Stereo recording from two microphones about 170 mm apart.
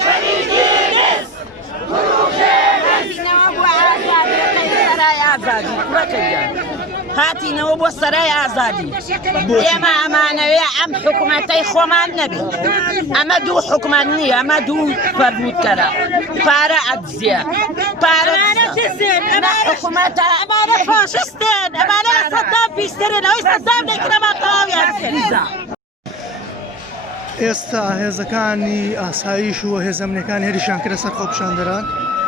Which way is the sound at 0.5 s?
20° right (ahead or behind).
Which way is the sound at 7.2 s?
Centre (ahead or behind).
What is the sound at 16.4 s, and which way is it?
A woman's voice, centre (ahead or behind).